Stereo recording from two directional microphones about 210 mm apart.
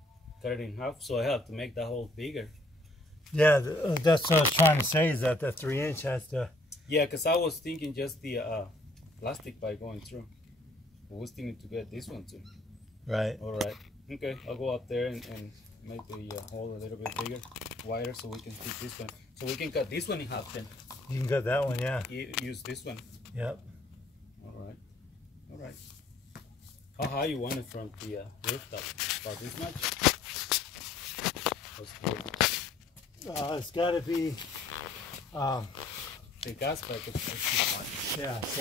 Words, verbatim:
cut it in half, so I have to make the hole bigger. Yeah, that's what I was trying to say, is that the three inch has to... Yeah, because I was thinking just the uh, plastic pipe going through. I was thinking to get this one too. Right. All right. Okay, I'll go up there and, and make the uh, hole a little bit bigger, wider, so we can fit this one. So we can cut this one in half then. You can cut that one, yeah. Use this one. Yep. All right. All right. How high you want it from the uh, rooftop? About this much? Uh, it's got to be... Um, the gas pipe is too high. Yeah. So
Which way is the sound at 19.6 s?
50° left (ahead or behind).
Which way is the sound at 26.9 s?
45° left (ahead or behind).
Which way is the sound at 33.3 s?
20° left (ahead or behind).